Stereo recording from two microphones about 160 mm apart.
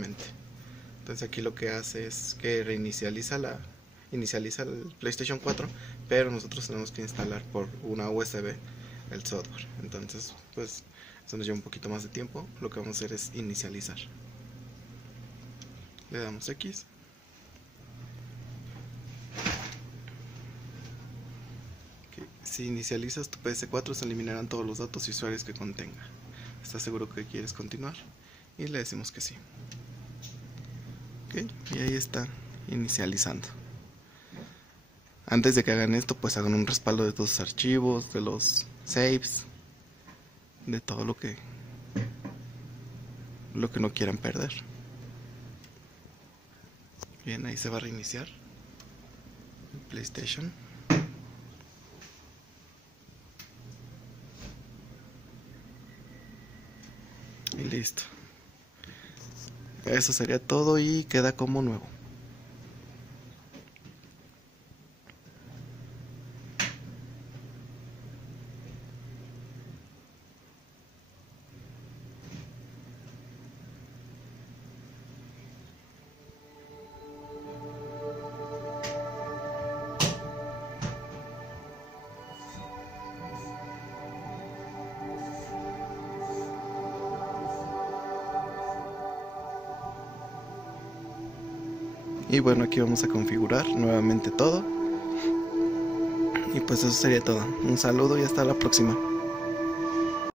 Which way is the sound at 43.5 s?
10° left (ahead or behind).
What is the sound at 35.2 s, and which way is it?
Speech, 15° left (ahead or behind).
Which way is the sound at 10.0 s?
20° right (ahead or behind).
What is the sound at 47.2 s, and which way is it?
Speech, 5° left (ahead or behind).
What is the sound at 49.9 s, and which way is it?
Speech, centre (ahead or behind).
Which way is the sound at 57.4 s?
10° left (ahead or behind).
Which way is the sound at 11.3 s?
5° left (ahead or behind).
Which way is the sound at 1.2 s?
5° left (ahead or behind).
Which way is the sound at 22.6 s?
5° left (ahead or behind).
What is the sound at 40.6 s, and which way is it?
Speech, 15° left (ahead or behind).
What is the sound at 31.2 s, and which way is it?
Speech, 10° left (ahead or behind).